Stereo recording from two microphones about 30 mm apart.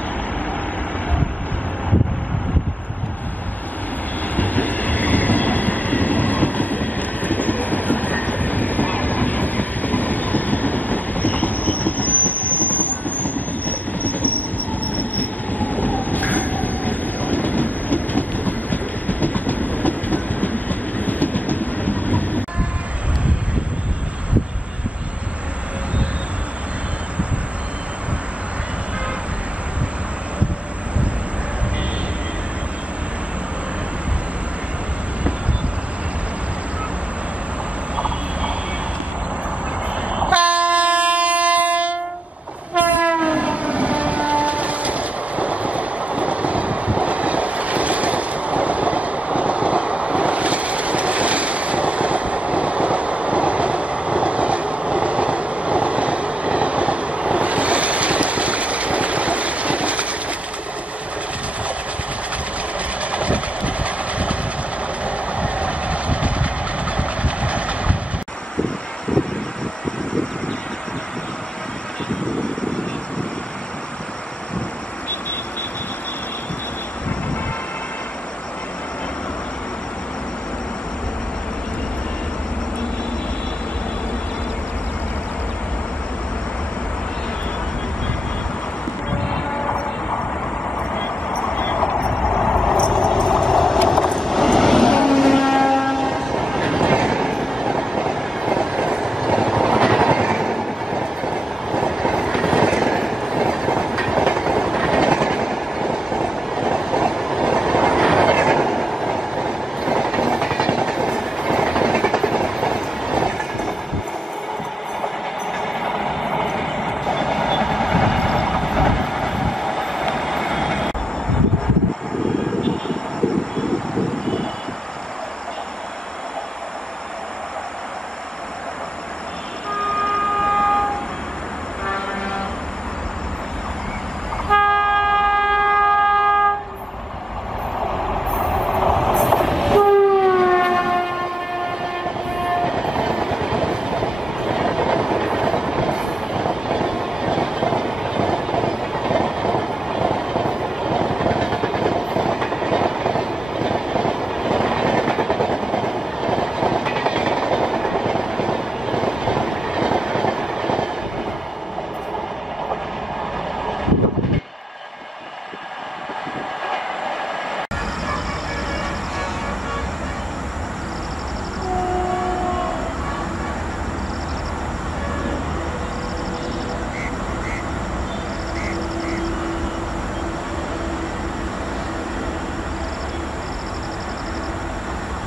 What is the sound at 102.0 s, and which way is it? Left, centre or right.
Train, right.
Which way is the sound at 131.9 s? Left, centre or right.
Left.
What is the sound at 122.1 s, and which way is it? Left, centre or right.
Vehicle, left.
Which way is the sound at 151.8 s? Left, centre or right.
Right.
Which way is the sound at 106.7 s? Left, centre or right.
Right.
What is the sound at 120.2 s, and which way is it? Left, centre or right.
Vehicle, centre.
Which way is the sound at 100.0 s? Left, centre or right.
Right.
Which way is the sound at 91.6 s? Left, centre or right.
Left.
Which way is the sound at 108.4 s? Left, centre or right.
Right.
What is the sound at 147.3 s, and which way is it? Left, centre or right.
Train, right.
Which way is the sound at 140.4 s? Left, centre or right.
Centre.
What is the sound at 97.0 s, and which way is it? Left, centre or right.
Train, right.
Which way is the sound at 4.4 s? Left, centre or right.
Left.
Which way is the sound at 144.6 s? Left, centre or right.
Right.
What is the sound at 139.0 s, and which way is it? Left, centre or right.
Train, centre.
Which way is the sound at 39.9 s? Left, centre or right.
Right.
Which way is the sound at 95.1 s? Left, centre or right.
Centre.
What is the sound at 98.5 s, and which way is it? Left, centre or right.
Train, right.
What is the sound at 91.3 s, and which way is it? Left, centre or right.
Vehicle, left.